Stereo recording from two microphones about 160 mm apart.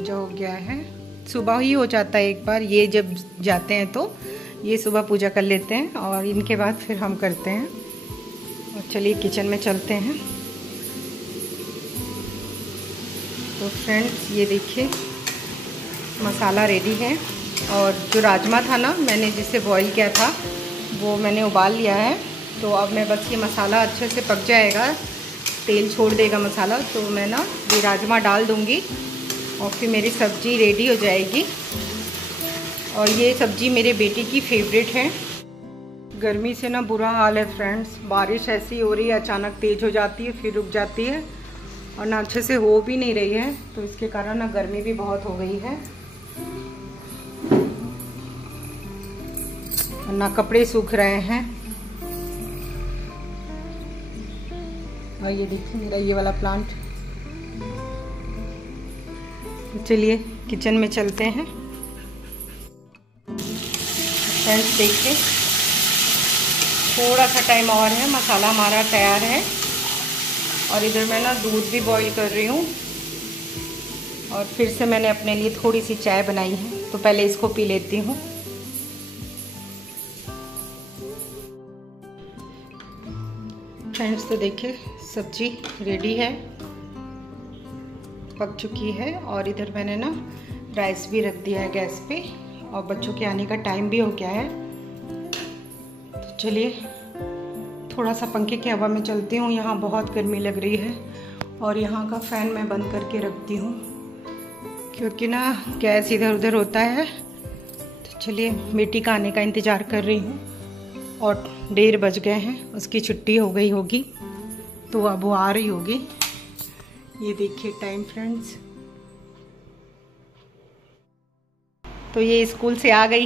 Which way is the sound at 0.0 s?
5° right (ahead or behind).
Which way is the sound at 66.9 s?
Centre (ahead or behind).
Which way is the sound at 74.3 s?
5° right (ahead or behind).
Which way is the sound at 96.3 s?
5° left (ahead or behind).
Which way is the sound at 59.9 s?
Centre (ahead or behind).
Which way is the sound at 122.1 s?
5° left (ahead or behind).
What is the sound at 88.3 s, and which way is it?
A woman's voice, 5° left (ahead or behind).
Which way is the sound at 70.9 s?
Centre (ahead or behind).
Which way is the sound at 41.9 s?
5° left (ahead or behind).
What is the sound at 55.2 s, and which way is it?
A woman's voice, 30° left (ahead or behind).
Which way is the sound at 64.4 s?
Centre (ahead or behind).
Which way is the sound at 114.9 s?
10° left (ahead or behind).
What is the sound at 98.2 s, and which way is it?
A woman's voice, 10° left (ahead or behind).